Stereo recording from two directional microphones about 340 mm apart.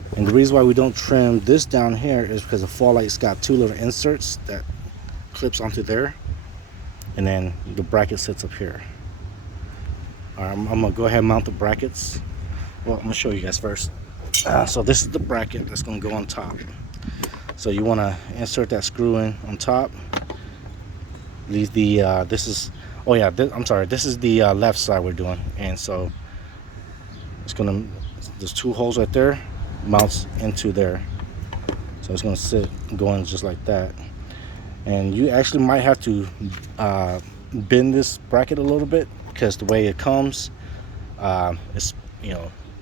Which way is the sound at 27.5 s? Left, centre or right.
Centre.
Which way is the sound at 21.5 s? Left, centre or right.
Centre.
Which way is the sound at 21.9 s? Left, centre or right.
Left.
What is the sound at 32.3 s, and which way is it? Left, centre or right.
Speech, centre.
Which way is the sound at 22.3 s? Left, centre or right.
Centre.